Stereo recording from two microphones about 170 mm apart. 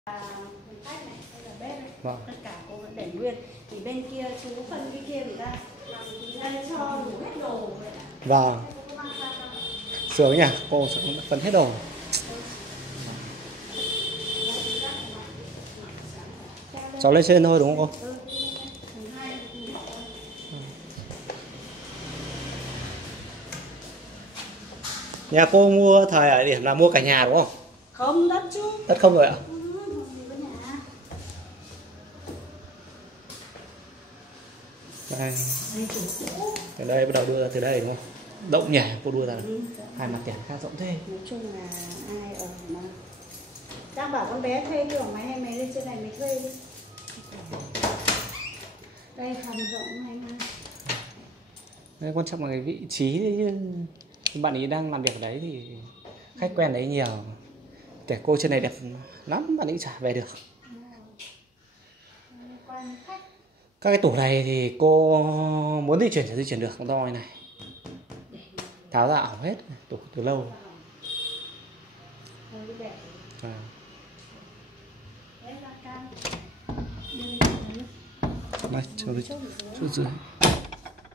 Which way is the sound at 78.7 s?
70° right (ahead or behind).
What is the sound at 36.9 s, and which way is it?
Speech, 65° right (ahead or behind).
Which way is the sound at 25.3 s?
50° right (ahead or behind).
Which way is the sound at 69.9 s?
60° right (ahead or behind).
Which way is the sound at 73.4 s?
70° right (ahead or behind).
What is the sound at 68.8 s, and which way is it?
Speech, 65° right (ahead or behind).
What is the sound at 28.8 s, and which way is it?
Speech, 65° right (ahead or behind).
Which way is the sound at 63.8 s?
70° right (ahead or behind).